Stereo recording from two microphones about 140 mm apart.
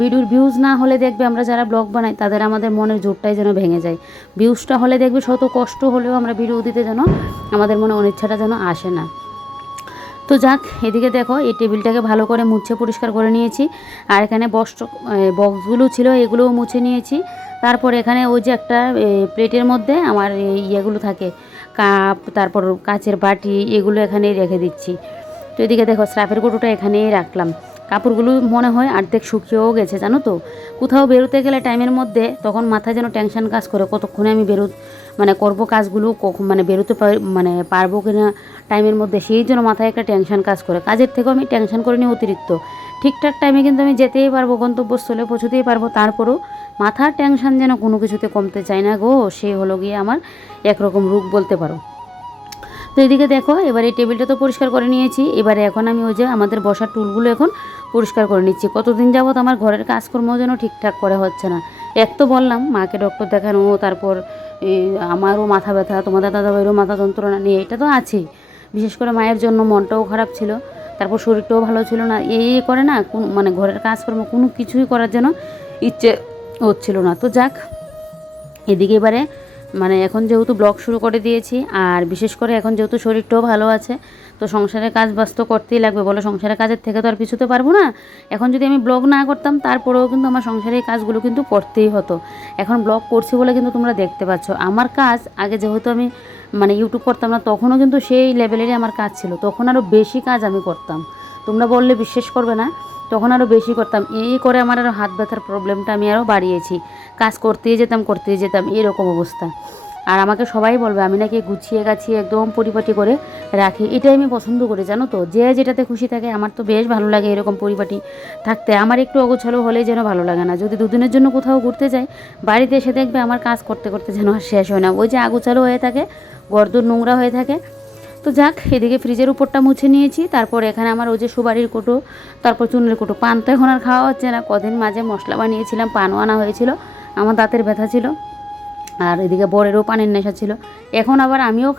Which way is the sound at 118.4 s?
5° left (ahead or behind).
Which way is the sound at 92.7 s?
20° right (ahead or behind).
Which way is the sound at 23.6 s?
Centre (ahead or behind).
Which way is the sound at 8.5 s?
5° right (ahead or behind).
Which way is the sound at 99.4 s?
15° right (ahead or behind).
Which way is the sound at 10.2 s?
Centre (ahead or behind).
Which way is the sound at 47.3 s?
Centre (ahead or behind).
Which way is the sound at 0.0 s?
10° right (ahead or behind).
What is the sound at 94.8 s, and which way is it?
Speech, 15° right (ahead or behind).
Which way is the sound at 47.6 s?
10° left (ahead or behind).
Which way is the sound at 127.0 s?
5° right (ahead or behind).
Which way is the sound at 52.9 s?
Centre (ahead or behind).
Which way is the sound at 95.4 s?
Centre (ahead or behind).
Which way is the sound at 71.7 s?
15° right (ahead or behind).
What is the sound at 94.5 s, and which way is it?
A woman's voice, 5° right (ahead or behind).